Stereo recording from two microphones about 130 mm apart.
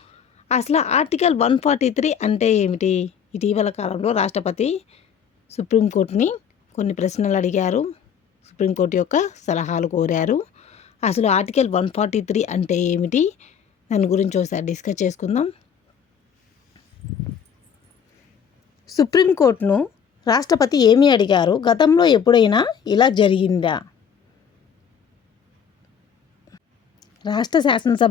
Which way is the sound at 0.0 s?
55° left (ahead or behind).